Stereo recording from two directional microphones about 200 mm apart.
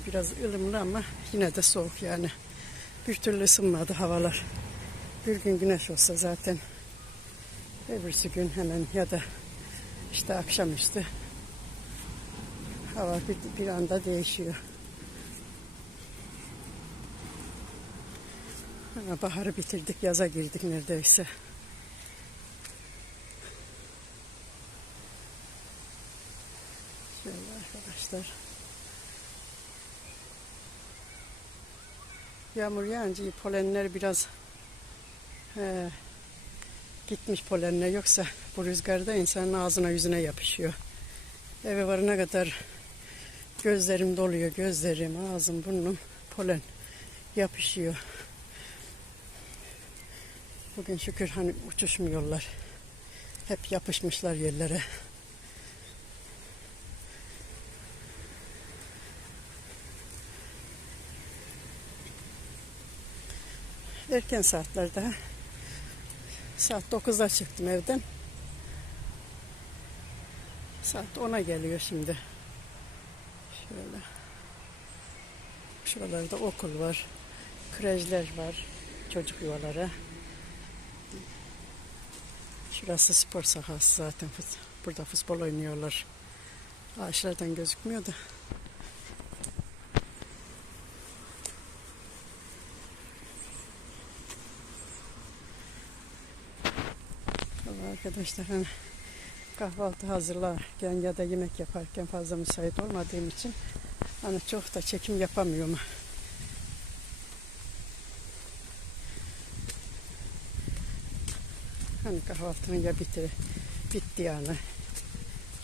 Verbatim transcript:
Biraz ılımlı ama yine de soğuk yani. Bir türlü ısınmadı havalar. Bir gün güneş olsa zaten öbürsü gün hemen ya da işte akşamüstü hava bir, bir anda değişiyor. Ama baharı bitirdik, yaza girdik neredeyse. Şöyle arkadaşlar. Yağmur yağınca polenler biraz he, gitmiş polenler, yoksa bu rüzgarda insanın ağzına yüzüne yapışıyor. Eve varana kadar gözlerim doluyor, gözlerim, ağzım, burnum polen yapışıyor. Bugün şükür hani uçuşmuyorlar. Hep yapışmışlar yerlere. Erken saatlerde, saat dokuzda çıktım evden. Saat ona geliyor şimdi. Şöyle. Şuralarda okul var. Krejler var. Çocuk yuvaları. Şurası spor sahası zaten. Burada futbol oynuyorlar. Ağaçlardan gözükmüyor da. Arkadaşlar hani kahvaltı hazırlarken ya da yemek yaparken fazla müsait olmadığım için hani çok da çekim yapamıyorum. Hani kahvaltının ya bitti, bitti yani.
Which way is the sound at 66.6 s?
Centre (ahead or behind).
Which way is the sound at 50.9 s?
Centre (ahead or behind).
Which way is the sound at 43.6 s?
Centre (ahead or behind).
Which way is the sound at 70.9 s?
10° left (ahead or behind).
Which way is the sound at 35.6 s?
Centre (ahead or behind).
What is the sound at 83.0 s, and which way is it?
Speech, centre (ahead or behind).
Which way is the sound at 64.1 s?
10° right (ahead or behind).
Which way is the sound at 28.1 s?
15° left (ahead or behind).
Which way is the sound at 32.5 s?
5° left (ahead or behind).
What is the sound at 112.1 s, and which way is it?
Speech, 5° right (ahead or behind).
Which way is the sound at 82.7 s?
10° right (ahead or behind).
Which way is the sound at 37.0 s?
Centre (ahead or behind).